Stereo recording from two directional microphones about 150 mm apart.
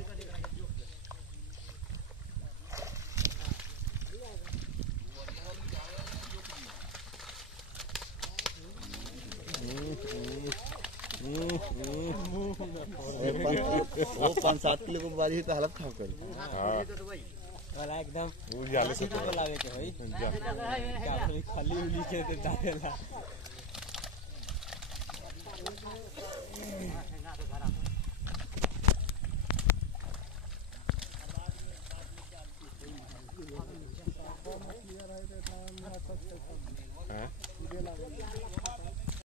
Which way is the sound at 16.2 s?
55° left (ahead or behind).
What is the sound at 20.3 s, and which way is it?
Speech, 5° right (ahead or behind).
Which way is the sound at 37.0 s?
65° left (ahead or behind).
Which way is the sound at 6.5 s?
Centre (ahead or behind).